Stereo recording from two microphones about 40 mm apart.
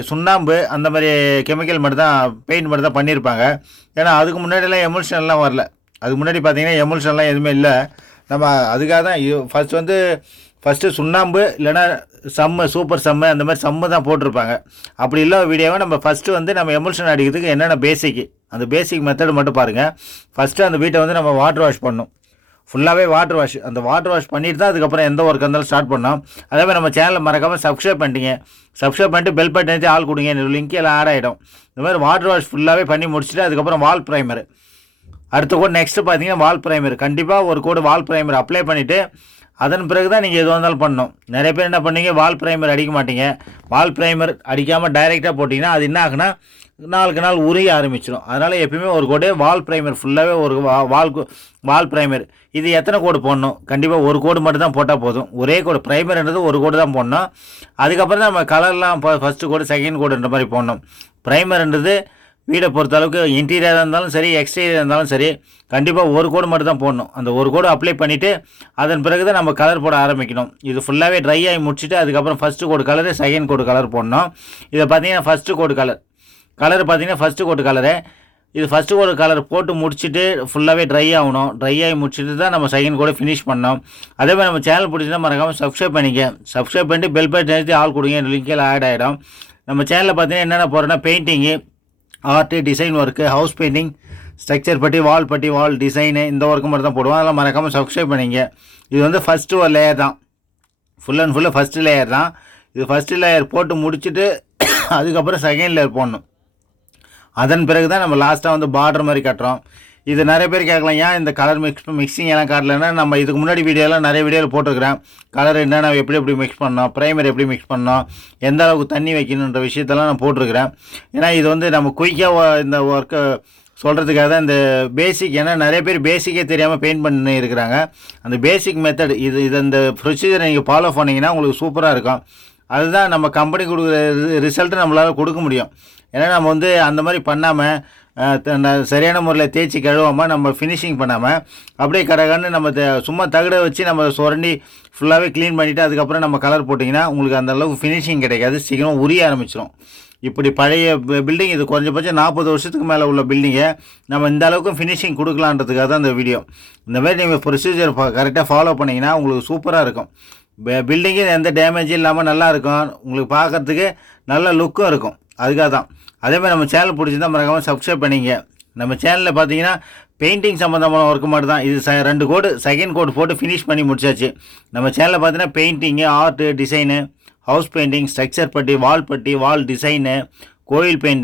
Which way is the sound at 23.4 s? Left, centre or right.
Left.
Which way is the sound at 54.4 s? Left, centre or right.
Left.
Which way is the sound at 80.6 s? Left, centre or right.
Left.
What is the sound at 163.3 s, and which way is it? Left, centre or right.
Speech, left.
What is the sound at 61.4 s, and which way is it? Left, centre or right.
A man's voice, left.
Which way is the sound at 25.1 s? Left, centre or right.
Left.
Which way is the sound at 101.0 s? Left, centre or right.
Left.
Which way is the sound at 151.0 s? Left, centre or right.
Left.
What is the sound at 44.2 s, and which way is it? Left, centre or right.
A man's voice, left.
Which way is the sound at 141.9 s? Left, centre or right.
Left.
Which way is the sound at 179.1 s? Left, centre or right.
Left.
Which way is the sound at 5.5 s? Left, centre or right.
Left.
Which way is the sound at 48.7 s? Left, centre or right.
Left.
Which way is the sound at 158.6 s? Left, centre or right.
Left.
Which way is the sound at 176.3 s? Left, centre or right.
Left.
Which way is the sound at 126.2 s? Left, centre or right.
Left.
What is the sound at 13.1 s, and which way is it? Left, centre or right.
Speech, left.